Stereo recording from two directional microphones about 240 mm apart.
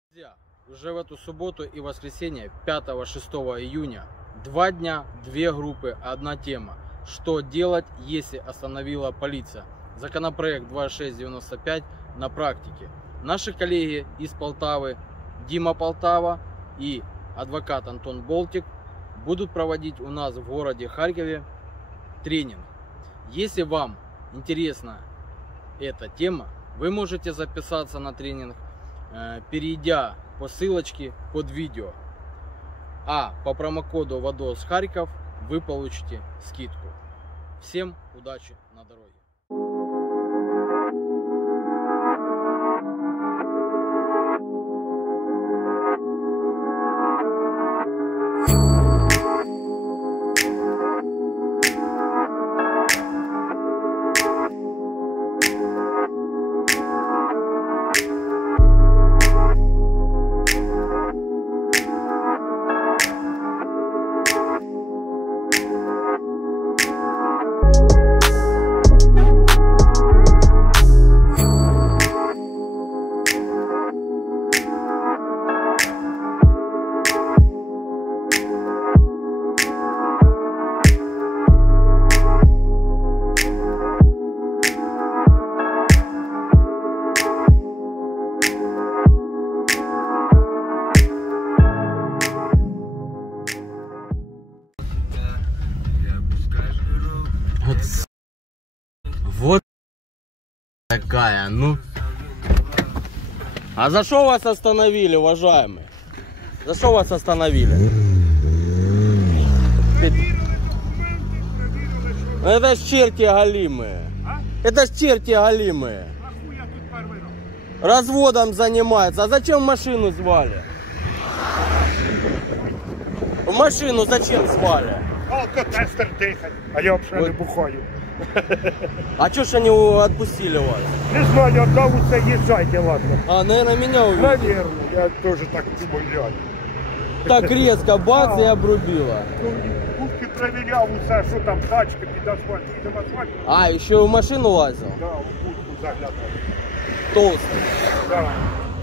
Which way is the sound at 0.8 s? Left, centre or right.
Centre.